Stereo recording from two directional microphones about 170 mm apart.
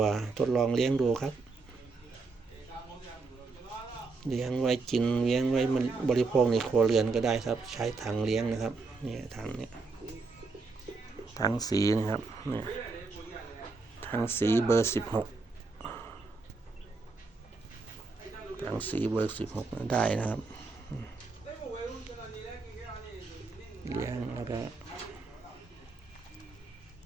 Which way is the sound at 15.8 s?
15° left (ahead or behind).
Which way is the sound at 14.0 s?
10° left (ahead or behind).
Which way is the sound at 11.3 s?
20° left (ahead or behind).